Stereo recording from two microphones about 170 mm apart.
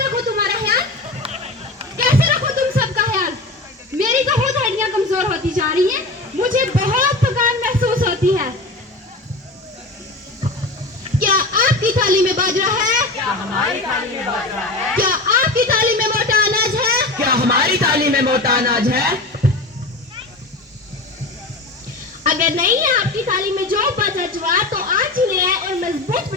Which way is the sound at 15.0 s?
55° right (ahead or behind).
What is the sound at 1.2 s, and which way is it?
Music, 40° right (ahead or behind).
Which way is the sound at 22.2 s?
55° right (ahead or behind).